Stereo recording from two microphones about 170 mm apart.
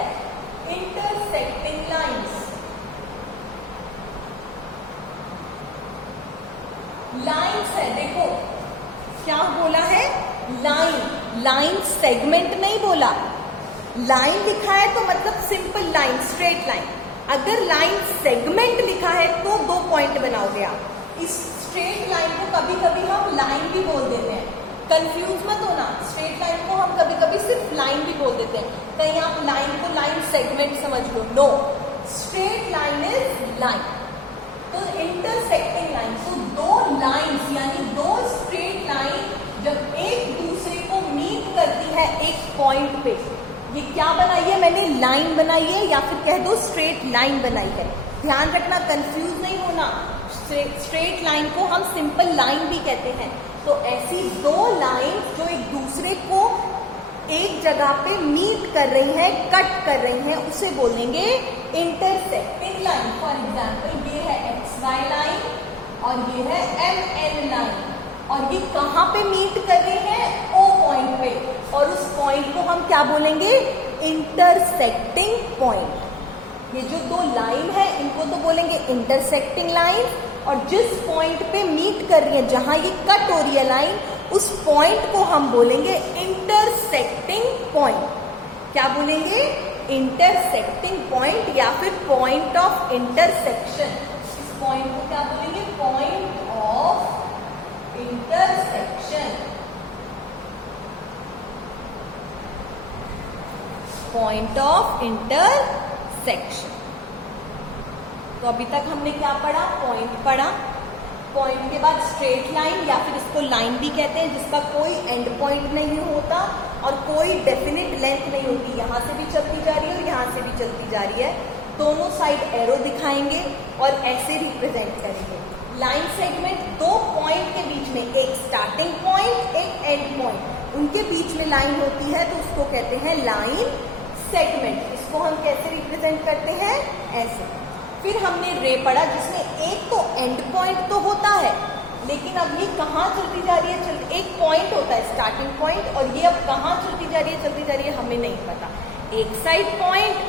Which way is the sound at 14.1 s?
20° right (ahead or behind).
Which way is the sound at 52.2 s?
30° right (ahead or behind).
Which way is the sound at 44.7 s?
20° right (ahead or behind).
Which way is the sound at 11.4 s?
25° right (ahead or behind).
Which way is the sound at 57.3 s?
15° right (ahead or behind).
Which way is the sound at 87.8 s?
15° right (ahead or behind).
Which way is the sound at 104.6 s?
35° right (ahead or behind).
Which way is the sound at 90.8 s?
15° right (ahead or behind).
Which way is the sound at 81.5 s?
20° right (ahead or behind).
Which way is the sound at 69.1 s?
15° right (ahead or behind).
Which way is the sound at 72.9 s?
20° right (ahead or behind).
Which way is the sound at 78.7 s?
20° right (ahead or behind).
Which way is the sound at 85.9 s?
10° right (ahead or behind).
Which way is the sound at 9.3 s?
55° right (ahead or behind).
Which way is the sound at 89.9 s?
35° right (ahead or behind).